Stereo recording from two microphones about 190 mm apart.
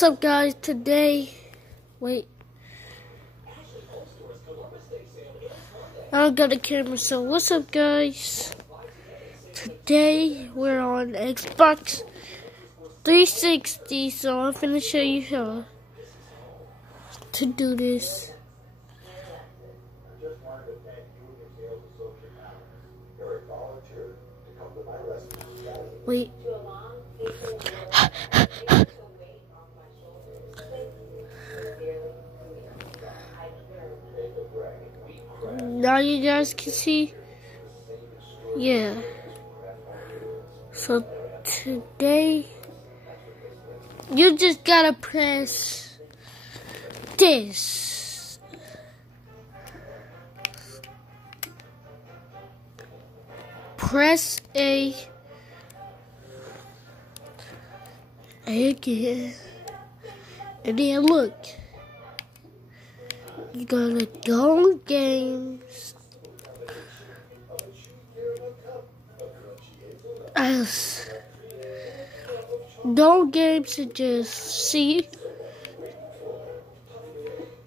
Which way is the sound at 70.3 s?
Centre (ahead or behind).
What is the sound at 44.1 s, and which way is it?
A woman's voice, 10° right (ahead or behind).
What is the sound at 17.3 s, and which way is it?
A woman's voice, 20° left (ahead or behind).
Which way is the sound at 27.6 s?
30° right (ahead or behind).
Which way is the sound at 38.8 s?
5° left (ahead or behind).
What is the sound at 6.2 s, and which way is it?
A woman's voice, 10° left (ahead or behind).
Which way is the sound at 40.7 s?
10° left (ahead or behind).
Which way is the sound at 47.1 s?
5° right (ahead or behind).